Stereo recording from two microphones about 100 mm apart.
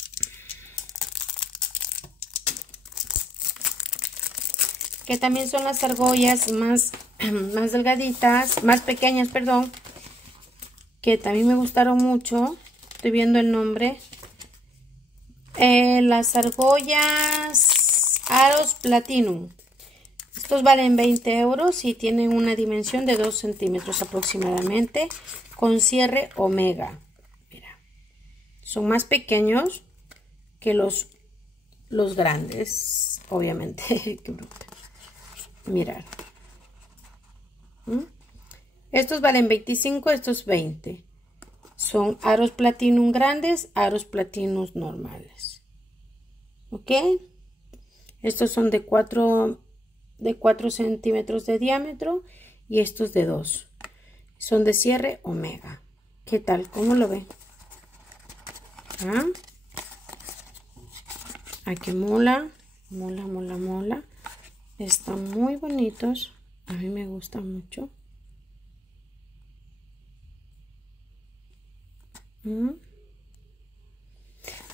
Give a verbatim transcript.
Que también son las argollas más, más delgaditas, más pequeñas, perdón, que también me gustaron mucho. Estoy viendo el nombre. Eh, las argollas Aros Platinum. Estos valen veinte euros y tienen una dimensión de dos centímetros aproximadamente, con cierre omega. Mira, son más pequeños que los, los grandes, obviamente. Mirar. ¿Mm? Estos valen veinticinco, estos veinte. Son aros platinum grandes, aros platinum normales. ¿Ok? Estos son de cuatro, de cuatro centímetros de diámetro y estos de dos. Son de cierre omega. ¿Qué tal? ¿Cómo lo ven? ¿Ah? Ay, que mola. Mola, mola, mola. Están muy bonitos. A mí me gustan mucho. ¿Mm?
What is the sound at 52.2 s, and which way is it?
Speech, 20° left (ahead or behind).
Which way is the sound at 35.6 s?
20° left (ahead or behind).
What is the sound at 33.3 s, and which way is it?
Speech, 30° left (ahead or behind).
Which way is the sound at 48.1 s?
15° left (ahead or behind).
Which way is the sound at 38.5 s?
20° left (ahead or behind).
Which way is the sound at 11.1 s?
15° left (ahead or behind).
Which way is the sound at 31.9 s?
50° left (ahead or behind).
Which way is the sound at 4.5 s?
15° right (ahead or behind).